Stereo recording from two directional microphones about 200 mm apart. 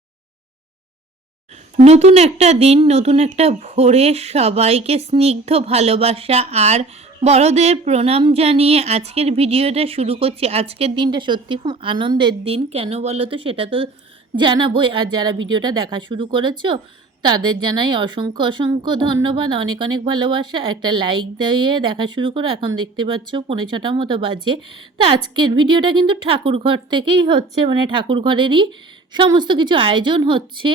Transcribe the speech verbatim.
নতুন একটা দিন, নতুন একটা ভোরে সবাইকে স্নিগ্ধ ভালোবাসা আর বড়দের প্রণাম জানিয়ে আজকের ভিডিওটা শুরু করছি। আজকের দিনটা সত্যি খুব আনন্দের দিন। কেন বলো তো, সেটা তো জানাবোই। আর যারা ভিডিওটা দেখা শুরু করেছো তাদের জানাই অসংখ্য অসংখ্য ধন্যবাদ, অনেক অনেক ভালোবাসা। একটা লাইক দিয়ে দেখা শুরু করো। এখন দেখতে পাচ্ছ পৌনে ছটার মতো বাজে। তো আজকের ভিডিওটা কিন্তু ঠাকুর ঘর থেকেই হচ্ছে, মানে ঠাকুর ঘরেরই সমস্ত কিছু আয়োজন হচ্ছে।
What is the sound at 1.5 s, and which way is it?
A woman's voice, 35° right (ahead or behind).